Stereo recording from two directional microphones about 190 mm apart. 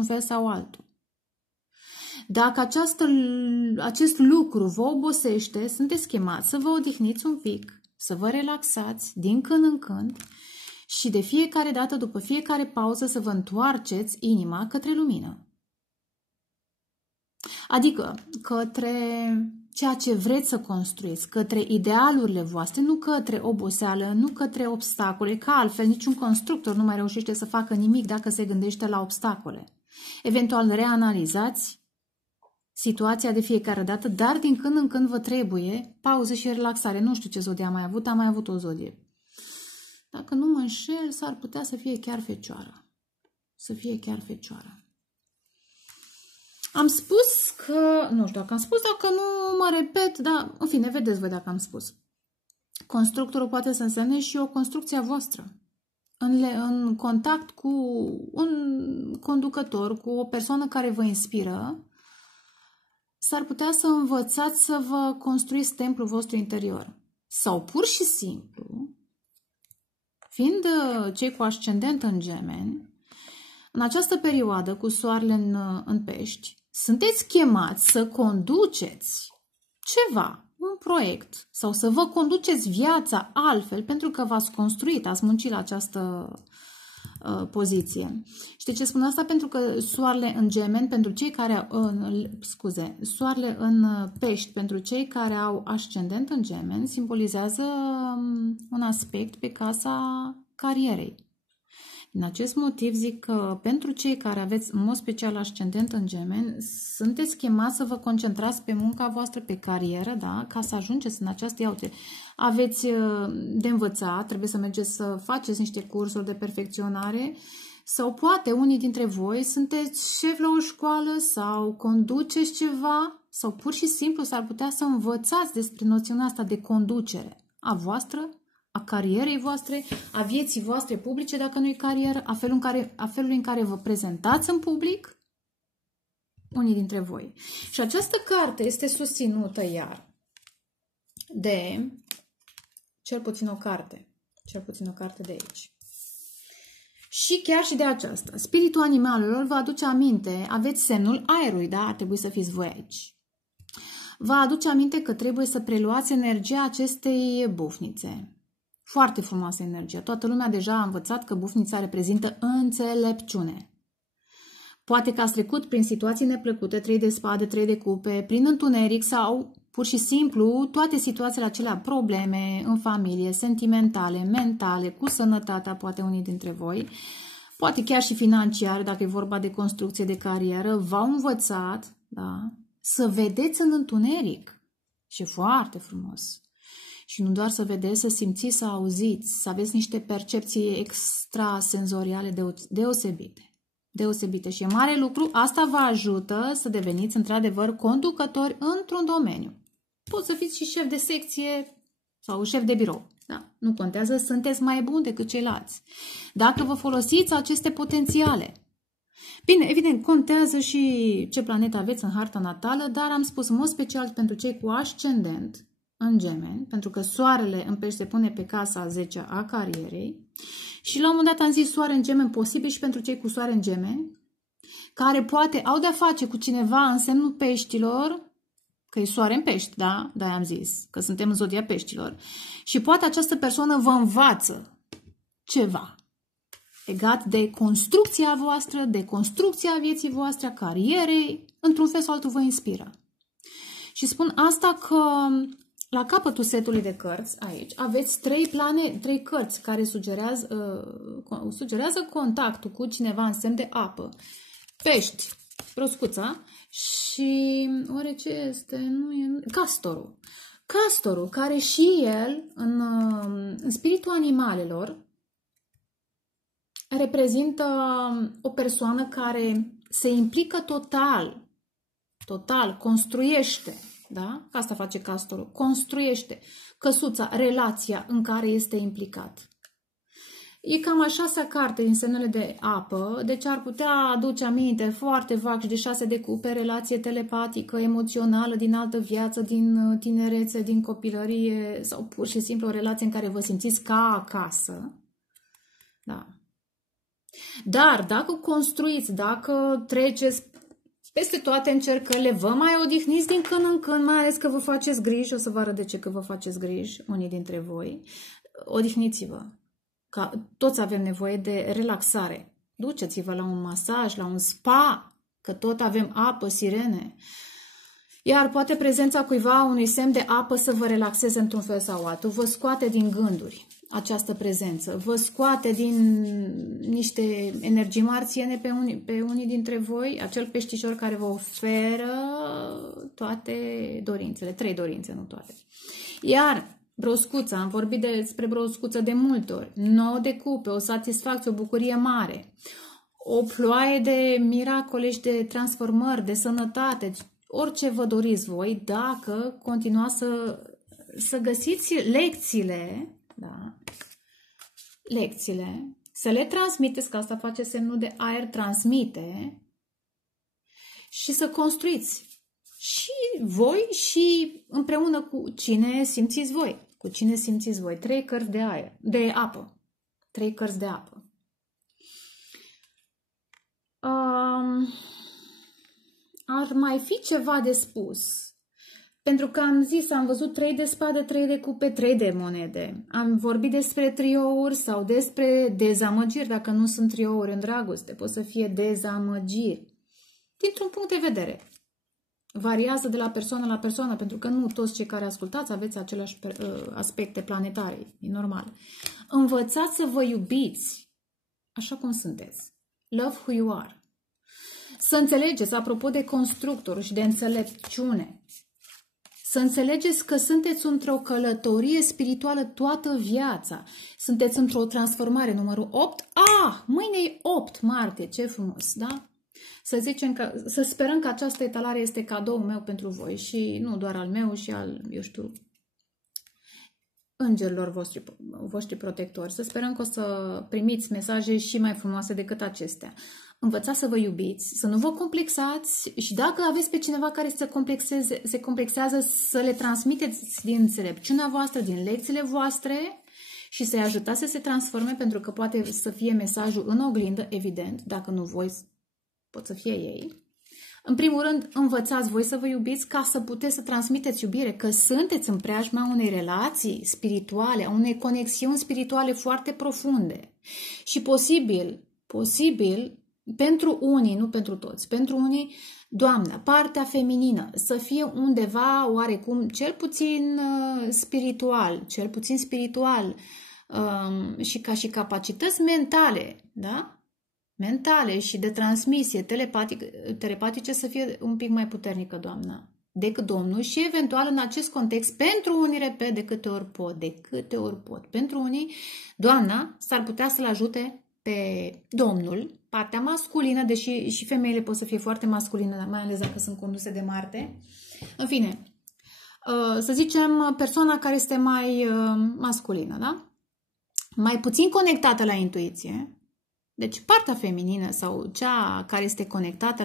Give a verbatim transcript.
fel sau altul. Dacă această, acest lucru vă obosește, sunteți chemați să vă odihniți un pic, să vă relaxați din când în când și de fiecare dată, după fiecare pauză, să vă întoarceți inima către lumină. Adică către ceea ce vreți să construiți, către idealurile voastre, nu către oboseală, nu către obstacole, că altfel niciun constructor nu mai reușește să facă nimic dacă se gândește la obstacole. Eventual reanalizați situația de fiecare dată, dar din când în când vă trebuie pauză și relaxare. Nu știu ce zodie am mai avut, am mai avut o zodie. Dacă nu mă înșel, s-ar putea să fie chiar Fecioară. Să fie chiar Fecioară. Am spus că, nu știu dacă am spus, dacă nu mă repet, dar în fine, vedeți voi dacă am spus. Constructorul poate să însemne și o construcție a voastră. În, în contact cu un conducător, cu o persoană care vă inspiră, s-ar putea să învățați să vă construiți templul vostru interior. Sau pur și simplu, fiind cei cu ascendent în Gemeni, în această perioadă cu soarele în, în Pești, sunteți chemați să conduceți ceva, un proiect, sau să vă conduceți viața altfel, pentru că v-ați construit, ați muncit la această uh, poziție. Știți ce spun asta? Pentru că soarele în Gemeni, pentru cei care, uh, scuze, soarele în Pești, pentru cei care au ascendent în Gemeni, simbolizează um, un aspect pe casa carierei. Din acest motiv zic că pentru cei care aveți în mod special ascendent în Gemeni, sunteți chemați să vă concentrați pe munca voastră, pe carieră, da? Ca să ajungeți în această iauție. Aveți de învățat, trebuie să mergeți să faceți niște cursuri de perfecționare sau poate unii dintre voi sunteți șef la o școală sau conduceți ceva sau pur și simplu s-ar putea să învățați despre noțiunea asta de conducere a voastră, a carierei voastre, a vieții voastre publice, dacă nu e carieră, a, felul în care, a felului în care vă prezentați în public, unii dintre voi. Și această carte este susținută iar de cel puțin o carte, cel puțin o carte de aici. Și chiar și de aceasta. Spiritul animalelor vă aduce aminte, aveți semnul aerului, da? Ar trebui să fiți voi aici. Vă aduce aminte că trebuie să preluați energia acestei bufnițe. Foarte frumoasă energie. Toată lumea deja a învățat că bufnița reprezintă înțelepciune. Poate că ați trecut prin situații neplăcute, trei de spade, trei de cupe, prin întuneric sau pur și simplu toate situațiile acelea, probleme în familie, sentimentale, mentale, cu sănătatea, poate unii dintre voi, poate chiar și financiar, dacă e vorba de construcție de carieră, v-au învățat, da, să vedeți în întuneric. Și foarte frumos. Și nu doar să vedeți, să simțiți, să auziți, să aveți niște percepții extrasenzoriale deosebite. Deosebite. Și e mare lucru, asta vă ajută să deveniți într-adevăr conducători într-un domeniu. Poți să fiți și șef de secție sau șef de birou. Da? Nu contează, sunteți mai buni decât ceilalți. Dacă vă folosiți aceste potențiale. Bine, evident, contează și ce planetă aveți în harta natală, dar am spus în mod special pentru cei cu ascendent în Gemeni, pentru că soarele în Pești se pune pe casa a zecea a carierei și la un moment dat am zis soare în Gemeni, posibil și pentru cei cu soare în Gemeni, care poate au de-a face cu cineva în semnul Peștilor, că e soare în Pești, da? Da, am zis, că suntem în zodia Peștilor. Și poate această persoană vă învață ceva legat de construcția voastră, de construcția vieții voastre, a carierei, într-un fel sau altul vă inspiră. Și spun asta că la capătul setului de cărți, aici, aveți trei plane, trei cărți care sugerează, uh, sugerează contactul cu cineva în semn de apă. Pești, proscuța și oare ce este? Nu e, castorul. Castorul, care și el, în, în spiritul animalelor, reprezintă o persoană care se implică total, total, construiește, da? Asta face castorul, construiește căsuța, relația în care este implicat. E cam a șasea carte din semnele de apă, deci ar putea aduce aminte foarte vag și de șase de cupe, relație telepatică, emoțională, din altă viață, din tinerețe, din copilărie, sau pur și simplu o relație în care vă simțiți ca acasă. Da. Dar dacă construiți, dacă treceți peste toate încercările, vă mai odihniți din când în când, mai ales că vă faceți griji, o să vă arăt de ce că vă faceți griji, unii dintre voi, odihniți-vă. Că toți avem nevoie de relaxare. Duceți-vă la un masaj, la un spa, că tot avem apă, sirene. Iar poate prezența cuiva, unui semn de apă, să vă relaxeze într-un fel sau altul. Vă scoate din gânduri această prezență. Vă scoate din niște energii marțiene pe unii, pe unii dintre voi. Acel peștișor care vă oferă toate dorințele. Trei dorințe, nu toate. Iar broscuța, am vorbit despre broscuță de multe ori, nouă de cupe, o satisfacție, o bucurie mare, o ploaie de miracole și de transformări, de sănătate, orice vă doriți voi, dacă continuați să, să găsiți lecțiile, da, lecțiile, să le transmiteți, că asta face semnul de aer, transmite, și să construiți și voi și împreună cu cine simțiți voi. Cu cine simțiți voi. Trei cărți de aer, de apă. Trei cărți de apă. Um, ar mai fi ceva de spus. Pentru că am zis, am văzut trei de spade, trei de cupe, trei de monede. Am vorbit despre triouri sau despre dezamăgiri, dacă nu sunt triouri în dragoste. Pot să fie dezamăgiri. Dintr-un punct de vedere. Variază de la persoană la persoană, pentru că nu toți cei care ascultați aveți aceleași aspecte planetare, e normal. Învățați să vă iubiți așa cum sunteți. Love who you are. Să înțelegeți, apropo de constructor și de înțelepciune, să înțelegeți că sunteți într-o călătorie spirituală toată viața. Sunteți într-o transformare. Numărul opt. Ah, mâine e opt martie, ce frumos, da? Să zicem că, să sperăm că această etalare este cadoul meu pentru voi și nu doar al meu și al, eu știu, îngerilor voștri, voștri protectori. Să sperăm că o să primiți mesaje și mai frumoase decât acestea. Învățați să vă iubiți, să nu vă complexați și dacă aveți pe cineva care se, complexeze, se complexează, să le transmiteți din înțelepciunea voastră, din lecțiile voastre și să-i ajutați să se transforme, pentru că poate să fie mesajul în oglindă, evident, dacă nu voi, pot să fie ei. În primul rând, învățați voi să vă iubiți ca să puteți să transmiteți iubire, că sunteți în preajma unei relații spirituale, a unei conexiuni spirituale foarte profunde. Și posibil, posibil, pentru unii, nu pentru toți, pentru unii, Doamna, partea feminină, să fie undeva oarecum, cel puțin spiritual, cel puțin spiritual um, și ca și capacități mentale, da? mentale și de transmisie telepatic, telepatice să fie un pic mai puternică, Doamna, decât Domnul și eventual în acest context, pentru unii, repet, de câte ori pot, de câte ori pot, pentru unii, Doamna s-ar putea să-l ajute pe Domnul, partea masculină, deși și femeile pot să fie foarte masculine, mai ales dacă sunt conduse de Marte. În fine, să zicem persoana care este mai masculină, da? Mai puțin conectată la intuiție, deci partea feminină sau cea care este conectată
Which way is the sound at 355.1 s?
30° left (ahead or behind).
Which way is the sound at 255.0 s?
30° left (ahead or behind).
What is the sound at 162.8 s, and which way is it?
Speech, 25° left (ahead or behind).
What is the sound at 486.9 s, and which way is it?
A woman's voice, 35° left (ahead or behind).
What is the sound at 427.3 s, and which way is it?
Speech, 20° left (ahead or behind).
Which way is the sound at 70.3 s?
25° left (ahead or behind).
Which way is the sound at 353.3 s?
35° left (ahead or behind).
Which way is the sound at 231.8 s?
25° left (ahead or behind).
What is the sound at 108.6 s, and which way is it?
Speech, 40° left (ahead or behind).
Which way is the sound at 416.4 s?
30° left (ahead or behind).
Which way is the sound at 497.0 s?
45° left (ahead or behind).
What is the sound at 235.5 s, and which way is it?
A woman's voice, 25° left (ahead or behind).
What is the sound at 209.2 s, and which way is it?
Speech, 35° left (ahead or behind).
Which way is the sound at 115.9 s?
15° left (ahead or behind).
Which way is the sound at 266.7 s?
25° left (ahead or behind).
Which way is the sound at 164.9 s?
30° left (ahead or behind).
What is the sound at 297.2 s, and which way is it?
Speech, 25° left (ahead or behind).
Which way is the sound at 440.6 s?
30° left (ahead or behind).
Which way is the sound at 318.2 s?
35° left (ahead or behind).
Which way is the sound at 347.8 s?
25° left (ahead or behind).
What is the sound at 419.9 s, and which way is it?
Speech, 30° left (ahead or behind).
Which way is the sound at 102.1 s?
30° left (ahead or behind).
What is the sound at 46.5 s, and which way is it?
Speech, 20° left (ahead or behind).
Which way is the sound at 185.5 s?
25° left (ahead or behind).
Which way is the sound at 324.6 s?
30° left (ahead or behind).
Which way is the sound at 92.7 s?
25° left (ahead or behind).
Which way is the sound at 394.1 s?
30° left (ahead or behind).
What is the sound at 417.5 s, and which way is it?
Speech, 25° left (ahead or behind).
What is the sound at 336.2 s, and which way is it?
Speech, 30° left (ahead or behind).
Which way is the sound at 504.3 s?
30° left (ahead or behind).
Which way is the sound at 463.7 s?
35° left (ahead or behind).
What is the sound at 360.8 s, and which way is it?
Speech, 30° left (ahead or behind).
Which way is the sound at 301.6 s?
35° left (ahead or behind).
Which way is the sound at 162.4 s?
25° left (ahead or behind).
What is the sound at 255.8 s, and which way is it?
Speech, 30° left (ahead or behind).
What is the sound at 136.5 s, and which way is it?
A woman's voice, 25° left (ahead or behind).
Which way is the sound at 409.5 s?
25° left (ahead or behind).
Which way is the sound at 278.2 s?
25° left (ahead or behind).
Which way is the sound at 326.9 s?
40° left (ahead or behind).